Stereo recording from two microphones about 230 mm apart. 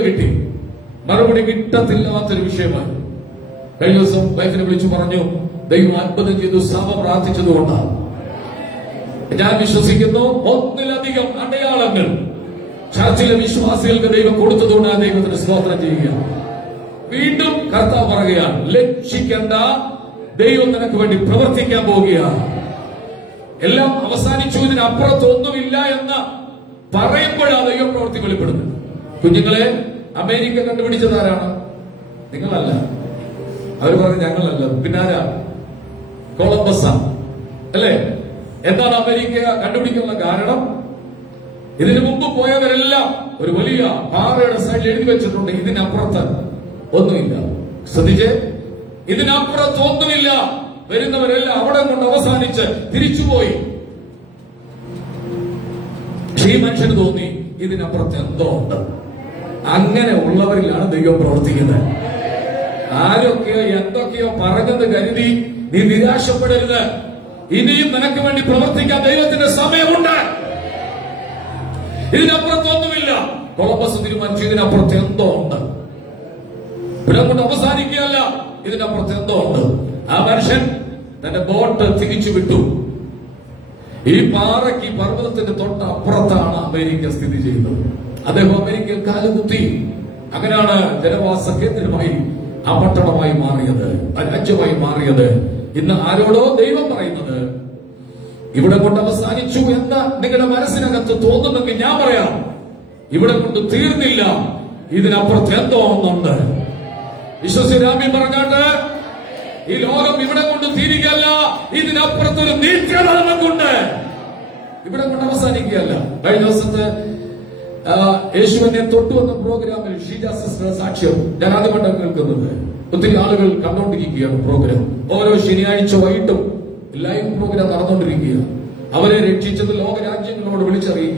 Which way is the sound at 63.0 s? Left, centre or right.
Right.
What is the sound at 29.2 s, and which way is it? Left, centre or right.
A man's voice, right.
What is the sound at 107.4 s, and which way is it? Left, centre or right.
Speech, right.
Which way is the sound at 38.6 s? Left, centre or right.
Right.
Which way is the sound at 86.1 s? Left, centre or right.
Right.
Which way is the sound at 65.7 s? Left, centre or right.
Right.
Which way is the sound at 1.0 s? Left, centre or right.
Right.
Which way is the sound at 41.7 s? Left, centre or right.
Right.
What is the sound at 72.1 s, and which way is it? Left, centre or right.
Speech, right.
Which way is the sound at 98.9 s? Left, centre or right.
Right.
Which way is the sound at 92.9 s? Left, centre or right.
Right.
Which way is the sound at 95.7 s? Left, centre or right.
Right.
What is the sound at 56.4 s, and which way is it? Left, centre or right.
A man's voice, right.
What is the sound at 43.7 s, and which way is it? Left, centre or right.
A man's voice, right.